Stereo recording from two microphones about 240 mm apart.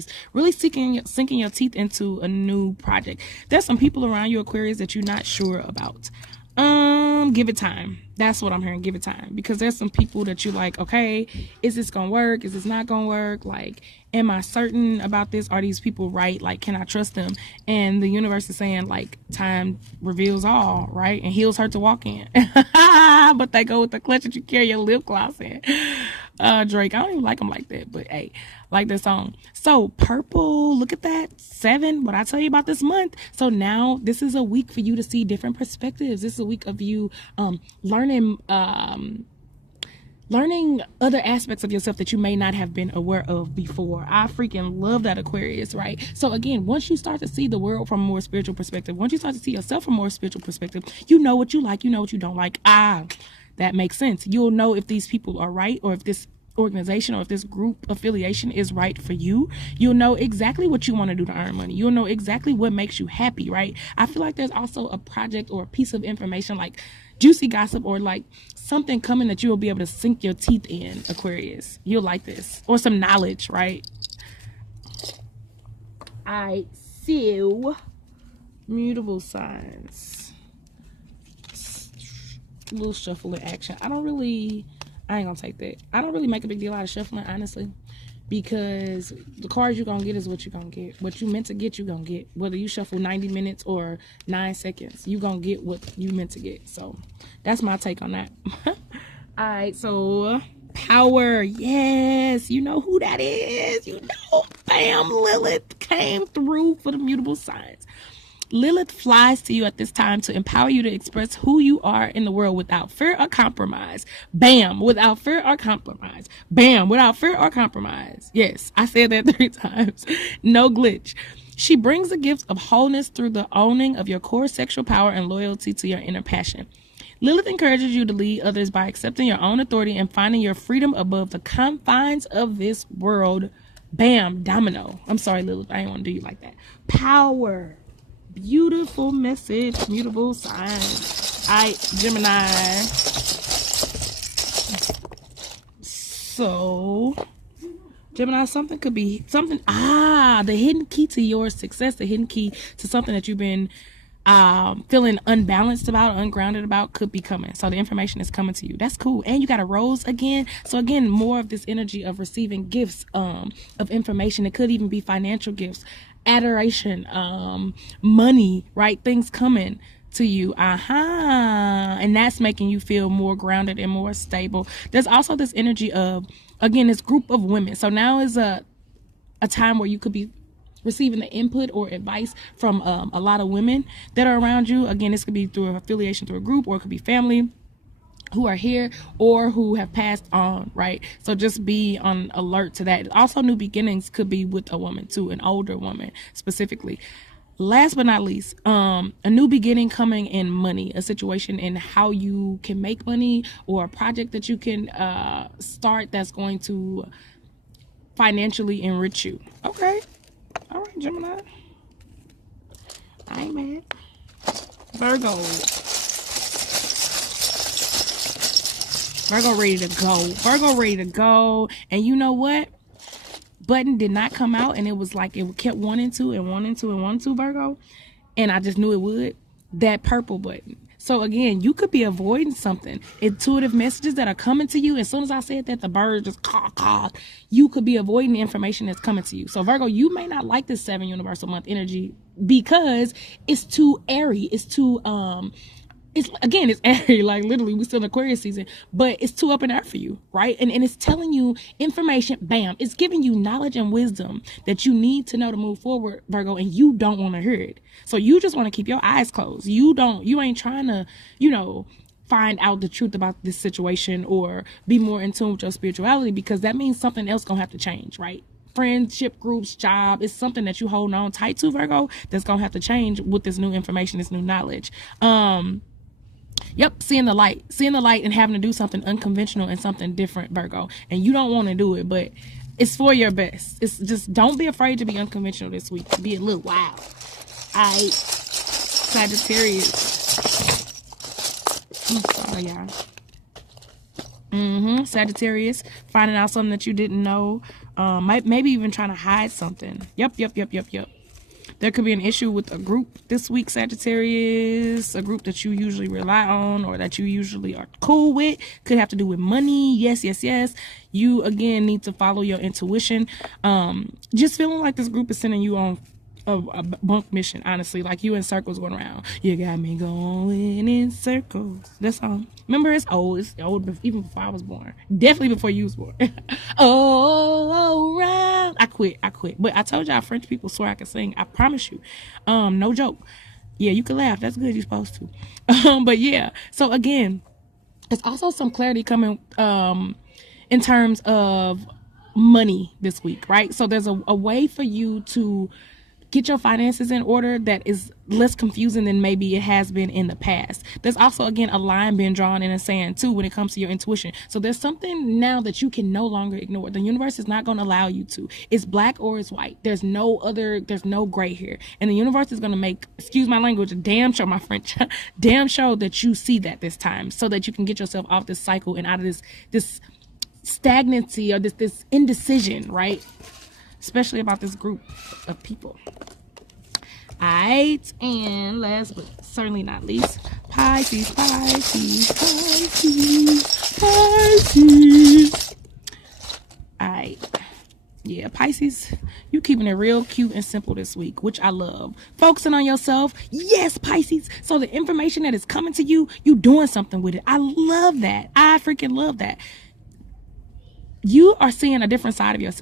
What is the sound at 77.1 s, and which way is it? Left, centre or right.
Speech, right.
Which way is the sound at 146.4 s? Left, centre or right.
Right.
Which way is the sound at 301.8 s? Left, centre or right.
Right.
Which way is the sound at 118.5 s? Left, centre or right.
Right.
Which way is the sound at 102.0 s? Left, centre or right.
Right.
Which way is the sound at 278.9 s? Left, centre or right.
Right.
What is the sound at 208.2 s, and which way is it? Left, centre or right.
Speech, right.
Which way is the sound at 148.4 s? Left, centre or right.
Right.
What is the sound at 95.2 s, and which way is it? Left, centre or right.
Speech, right.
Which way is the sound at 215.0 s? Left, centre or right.
Right.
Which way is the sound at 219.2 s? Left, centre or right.
Right.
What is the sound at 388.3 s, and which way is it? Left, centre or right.
Speech, right.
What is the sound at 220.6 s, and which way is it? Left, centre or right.
Speech, right.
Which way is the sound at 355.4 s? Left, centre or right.
Right.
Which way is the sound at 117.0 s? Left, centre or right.
Right.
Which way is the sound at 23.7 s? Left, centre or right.
Right.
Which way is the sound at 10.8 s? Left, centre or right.
Right.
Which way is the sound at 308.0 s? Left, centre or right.
Right.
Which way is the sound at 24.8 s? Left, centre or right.
Right.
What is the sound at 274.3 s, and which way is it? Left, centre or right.
Speech, right.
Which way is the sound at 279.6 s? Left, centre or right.
Right.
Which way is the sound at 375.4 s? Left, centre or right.
Right.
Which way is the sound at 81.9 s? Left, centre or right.
Right.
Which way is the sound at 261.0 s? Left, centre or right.
Right.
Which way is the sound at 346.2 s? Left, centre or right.
Right.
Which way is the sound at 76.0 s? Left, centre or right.
Right.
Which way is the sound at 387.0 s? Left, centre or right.
Right.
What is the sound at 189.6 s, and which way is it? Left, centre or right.
Speech, right.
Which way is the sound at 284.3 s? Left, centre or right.
Right.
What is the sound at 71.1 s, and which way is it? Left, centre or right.
Speech, right.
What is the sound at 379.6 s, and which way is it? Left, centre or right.
Speech, right.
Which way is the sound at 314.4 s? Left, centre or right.
Right.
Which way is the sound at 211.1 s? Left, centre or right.
Right.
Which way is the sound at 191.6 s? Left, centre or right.
Right.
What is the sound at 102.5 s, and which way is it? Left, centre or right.
Speech, right.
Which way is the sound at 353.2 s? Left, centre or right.
Right.